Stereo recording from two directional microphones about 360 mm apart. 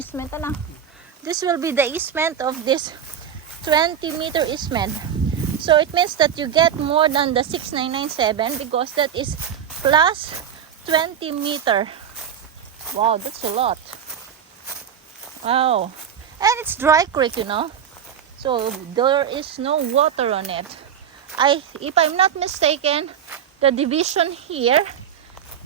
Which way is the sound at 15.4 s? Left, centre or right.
Centre.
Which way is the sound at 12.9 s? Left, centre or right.
Centre.